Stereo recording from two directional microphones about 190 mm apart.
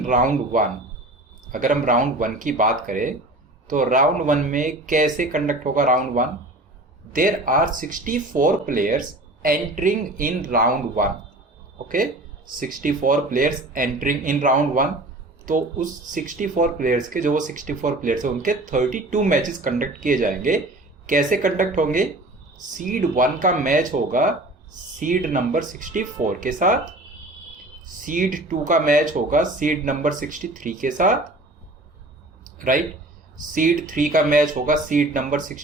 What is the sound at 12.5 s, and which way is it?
Speech, 45° right (ahead or behind).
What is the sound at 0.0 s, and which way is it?
Speech, 40° right (ahead or behind).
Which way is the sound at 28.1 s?
45° right (ahead or behind).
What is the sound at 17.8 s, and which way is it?
Speech, 45° right (ahead or behind).